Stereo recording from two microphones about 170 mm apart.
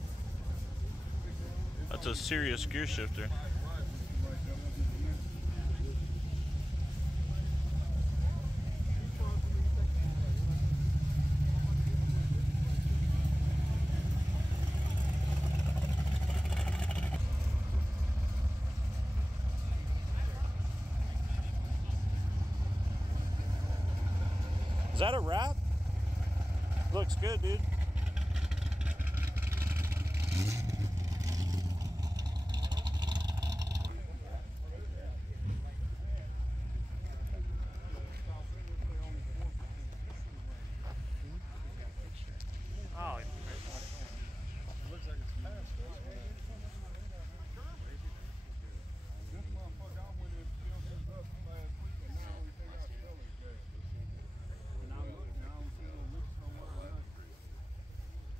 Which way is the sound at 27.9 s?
5° right (ahead or behind).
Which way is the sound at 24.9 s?
30° right (ahead or behind).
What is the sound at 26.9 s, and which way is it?
Speech, 25° right (ahead or behind).